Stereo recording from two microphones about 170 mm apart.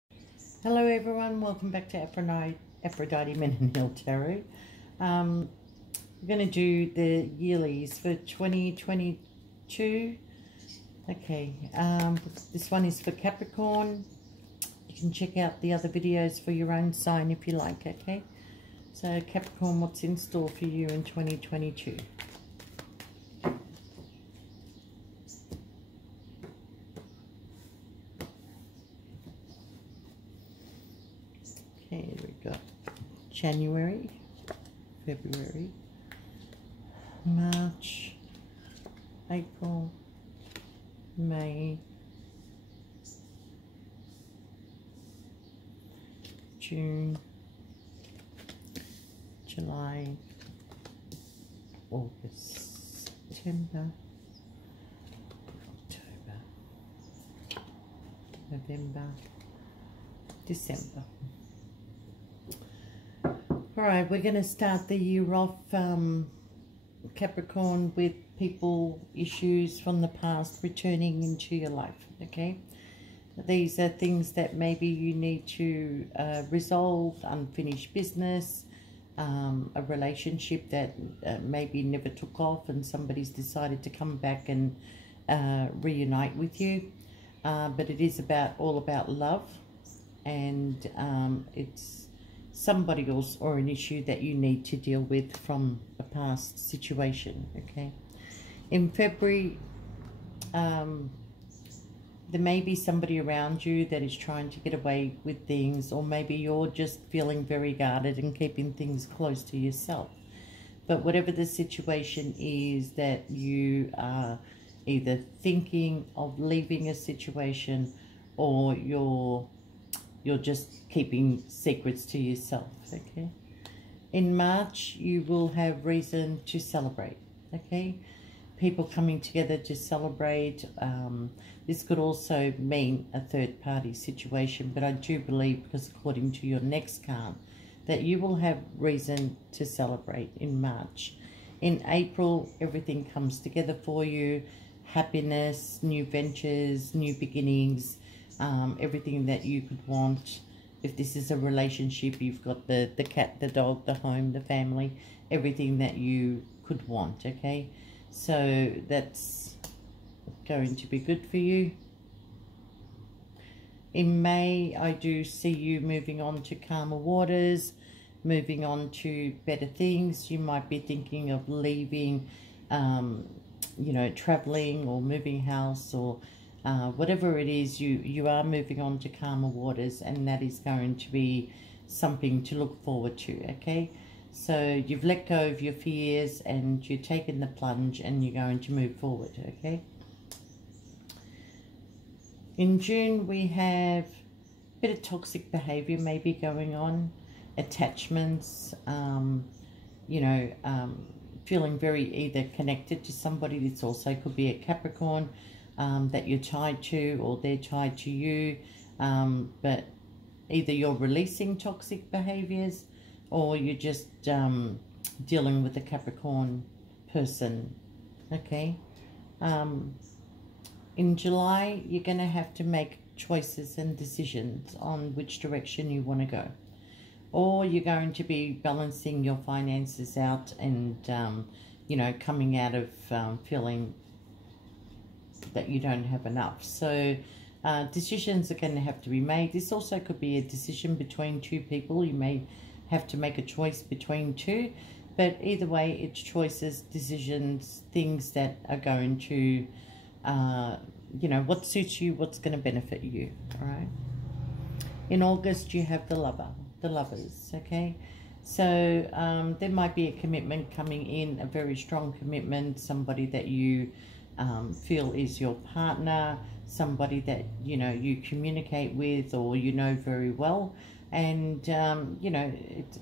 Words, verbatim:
Hello everyone, welcome back to Aphrodite, Aphrodite Mendenhall Tarot. Um, we're going to do the yearlies for twenty twenty-two. Okay, um, this one is for Capricorn. You can check out the other videos for your own sign if you like, okay? So Capricorn, what's in store for you in twenty twenty-two? Okay, we've got January, February, March, April, May, June, July, August, September, October, November, December. Alright, we're going to start the year off, um, Capricorn, with people, issues from the past returning into your life, okay? These are things that maybe you need to uh, resolve, unfinished business, um, a relationship that uh, maybe never took off and somebody's decided to come back and uh, reunite with you. Uh, but it is about all about love, and um, it's somebody else or an issue that you need to deal with from a past situation, okay? In February, um, there may be somebody around you that is trying to get away with things, or maybe you're just feeling very guarded and keeping things close to yourself. But whatever the situation is that you are either thinking of leaving a situation, or you're You're just keeping secrets to yourself, okay? In March, you will have reason to celebrate, okay? People coming together to celebrate. Um, this could also mean a third-party situation, but I do believe, because according to your next card, that you will have reason to celebrate in March. In April, everything comes together for you. Happiness, new ventures, new beginnings. Um, everything that you could want. If this is a relationship, you've got the, the cat, the dog, the home, the family, everything that you could want, okay? So that's going to be good for you. In May, I do see you moving on to calmer waters, moving on to better things. You might be thinking of leaving, um, you know, traveling or moving house, or Uh, whatever it is, you, you are moving on to calmer waters, and that is going to be something to look forward to, okay? So you've let go of your fears and you're taking the plunge and you're going to move forward, okay? In June, we have a bit of toxic behavior maybe going on, attachments, um, you know, um, feeling very either connected to somebody. This also could be a Capricorn, Um, that you're tied to, or they're tied to you, um, but either you're releasing toxic behaviors, or you're just um, dealing with a Capricorn person, okay? Um, in July, you're going to have to make choices and decisions on which direction you want to go, or you're going to be balancing your finances out and, um, you know, coming out of um, feeling that you don't have enough. So uh, decisions are going to have to be made. This also could be a decision between two people. You may have to make a choice between two, but either way, it's choices, decisions, things that are going to, uh, you know, what suits you, what's going to benefit you, all right? In August, you have the lover, the lovers, okay? So um, there might be a commitment coming in, a very strong commitment, somebody that you Um, feel is your partner, somebody that, you know, you communicate with or you know very well, and, um, you know, it,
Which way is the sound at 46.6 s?
45° left (ahead or behind).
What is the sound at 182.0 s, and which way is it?
Speech, 40° left (ahead or behind).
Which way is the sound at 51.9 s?
50° left (ahead or behind).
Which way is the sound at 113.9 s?
45° left (ahead or behind).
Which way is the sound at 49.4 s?
45° left (ahead or behind).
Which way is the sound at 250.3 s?
40° left (ahead or behind).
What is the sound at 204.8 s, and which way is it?
Speech, 40° left (ahead or behind).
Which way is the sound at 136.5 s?
45° left (ahead or behind).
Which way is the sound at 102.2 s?
45° left (ahead or behind).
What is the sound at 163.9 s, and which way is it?
Speech, 40° left (ahead or behind).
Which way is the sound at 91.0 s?
45° left (ahead or behind).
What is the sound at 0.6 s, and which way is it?
Speech, 50° left (ahead or behind).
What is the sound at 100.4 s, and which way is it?
Speech, 45° left (ahead or behind).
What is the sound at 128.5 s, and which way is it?
Speech, 45° left (ahead or behind).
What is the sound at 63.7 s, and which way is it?
A woman's voice, 55° left (ahead or behind).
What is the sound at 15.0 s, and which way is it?
Speech, 45° left (ahead or behind).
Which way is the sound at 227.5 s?
40° left (ahead or behind).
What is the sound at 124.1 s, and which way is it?
Speech, 45° left (ahead or behind).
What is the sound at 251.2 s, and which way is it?
Speech, 45° left (ahead or behind).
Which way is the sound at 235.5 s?
40° left (ahead or behind).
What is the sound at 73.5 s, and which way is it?
Speech, 45° left (ahead or behind).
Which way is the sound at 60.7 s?
50° left (ahead or behind).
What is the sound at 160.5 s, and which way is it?
Speech, 45° left (ahead or behind).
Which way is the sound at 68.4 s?
45° left (ahead or behind).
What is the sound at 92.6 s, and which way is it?
Speech, 45° left (ahead or behind).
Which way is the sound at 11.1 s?
50° left (ahead or behind).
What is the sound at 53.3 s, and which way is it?
A woman's voice, 50° left (ahead or behind).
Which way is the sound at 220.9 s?
40° left (ahead or behind).